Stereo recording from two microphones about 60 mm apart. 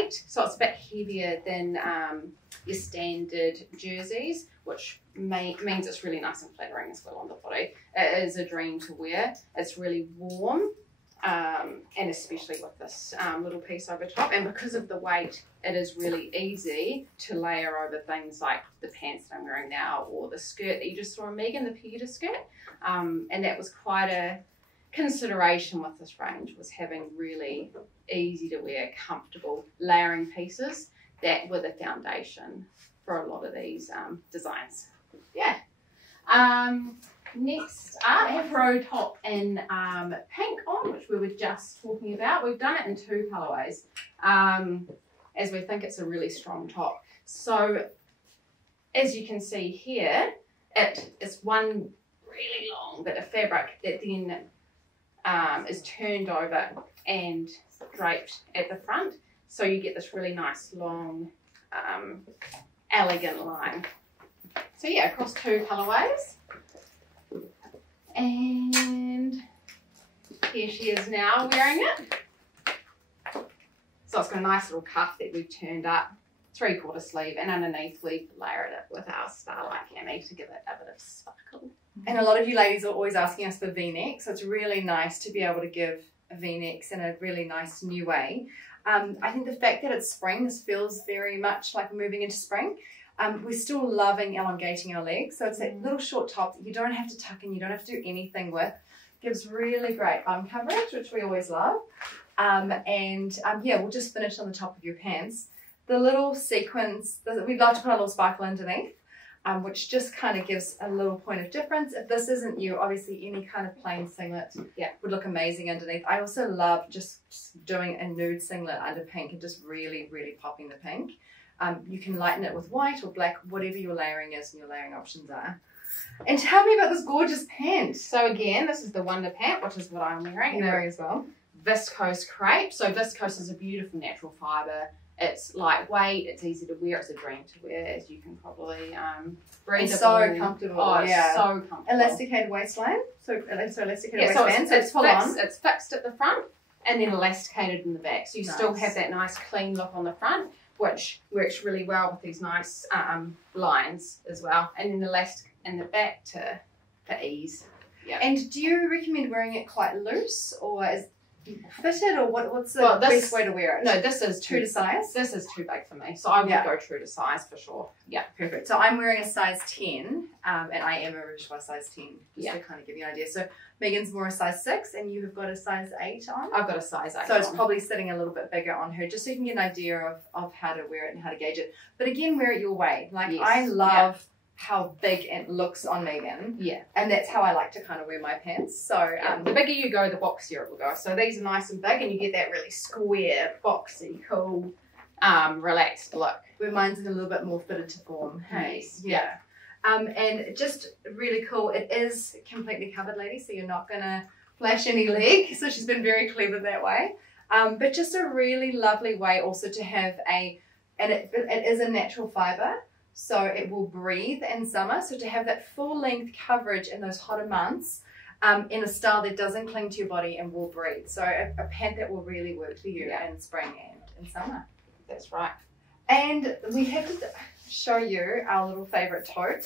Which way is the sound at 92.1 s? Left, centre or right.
Centre.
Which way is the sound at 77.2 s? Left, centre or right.
Centre.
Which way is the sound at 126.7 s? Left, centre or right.
Centre.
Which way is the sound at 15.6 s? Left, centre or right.
Centre.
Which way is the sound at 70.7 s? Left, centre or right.
Centre.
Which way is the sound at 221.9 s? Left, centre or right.
Centre.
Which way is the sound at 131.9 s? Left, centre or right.
Centre.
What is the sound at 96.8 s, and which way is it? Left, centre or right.
A woman's voice, left.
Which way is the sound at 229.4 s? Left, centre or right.
Centre.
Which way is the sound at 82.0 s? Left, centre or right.
Centre.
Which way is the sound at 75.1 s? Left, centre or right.
Centre.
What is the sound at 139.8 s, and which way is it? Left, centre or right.
A woman's voice, left.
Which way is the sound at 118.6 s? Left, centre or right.
Left.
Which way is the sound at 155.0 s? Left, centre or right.
Centre.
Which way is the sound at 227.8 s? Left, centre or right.
Left.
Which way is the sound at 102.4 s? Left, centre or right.
Left.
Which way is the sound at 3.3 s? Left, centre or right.
Centre.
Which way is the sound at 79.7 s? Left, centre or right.
Left.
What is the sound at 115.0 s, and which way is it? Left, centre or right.
A woman's voice, left.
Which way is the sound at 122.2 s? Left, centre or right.
Left.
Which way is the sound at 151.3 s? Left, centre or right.
Centre.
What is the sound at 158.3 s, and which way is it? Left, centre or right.
Speech, left.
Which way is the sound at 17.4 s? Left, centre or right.
Centre.